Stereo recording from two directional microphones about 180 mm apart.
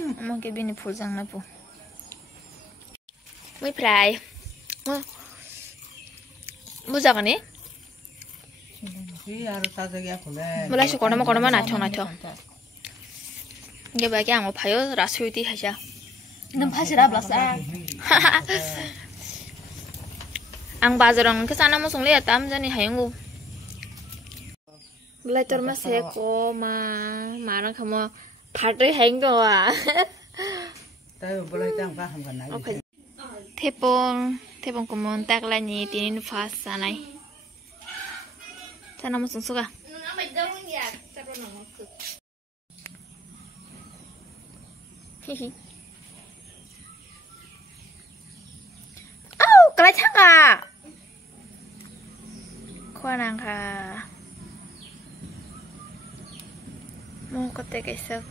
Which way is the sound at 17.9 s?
Centre (ahead or behind).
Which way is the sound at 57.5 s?
10° left (ahead or behind).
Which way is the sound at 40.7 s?
55° right (ahead or behind).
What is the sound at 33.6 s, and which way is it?
Speech, centre (ahead or behind).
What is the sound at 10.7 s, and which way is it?
Speech, centre (ahead or behind).